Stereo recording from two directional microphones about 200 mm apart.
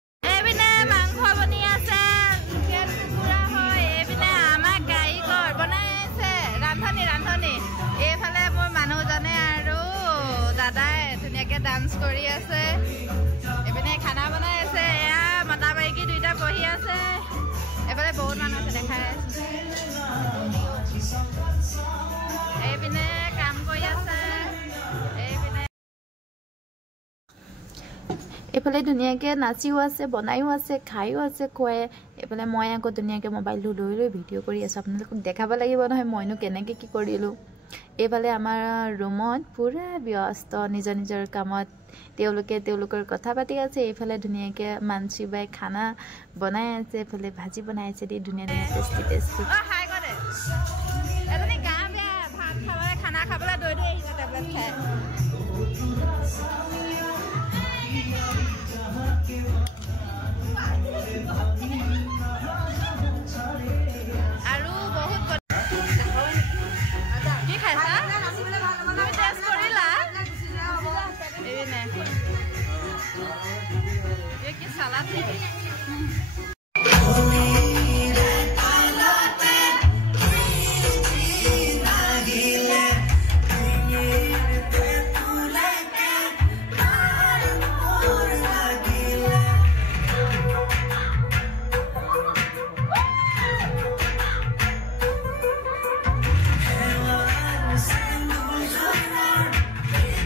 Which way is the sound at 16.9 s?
25° left (ahead or behind).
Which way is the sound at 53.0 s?
15° left (ahead or behind).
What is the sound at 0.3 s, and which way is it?
Music, 20° right (ahead or behind).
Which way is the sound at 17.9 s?
15° left (ahead or behind).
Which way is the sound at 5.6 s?
25° left (ahead or behind).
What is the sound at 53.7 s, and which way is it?
Music, 30° left (ahead or behind).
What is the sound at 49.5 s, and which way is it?
Speech, 5° left (ahead or behind).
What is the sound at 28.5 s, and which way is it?
A woman's voice, 5° right (ahead or behind).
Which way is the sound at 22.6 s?
5° left (ahead or behind).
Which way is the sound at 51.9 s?
40° left (ahead or behind).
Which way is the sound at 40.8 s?
5° right (ahead or behind).